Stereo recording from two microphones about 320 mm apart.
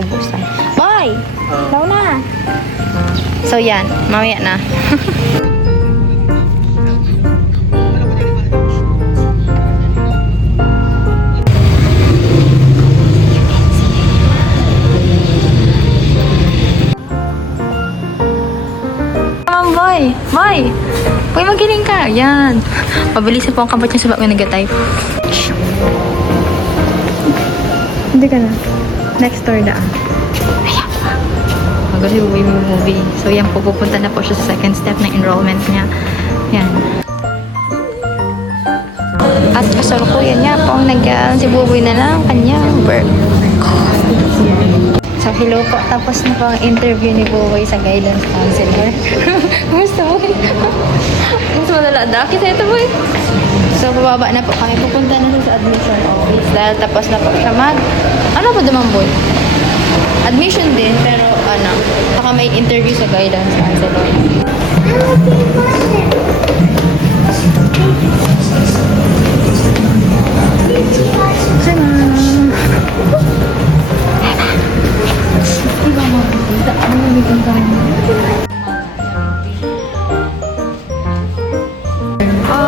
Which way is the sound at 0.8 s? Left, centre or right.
Right.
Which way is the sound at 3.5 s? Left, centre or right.
Centre.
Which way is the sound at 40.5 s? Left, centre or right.
Centre.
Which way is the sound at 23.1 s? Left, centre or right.
Centre.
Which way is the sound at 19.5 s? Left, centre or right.
Centre.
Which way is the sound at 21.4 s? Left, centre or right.
Centre.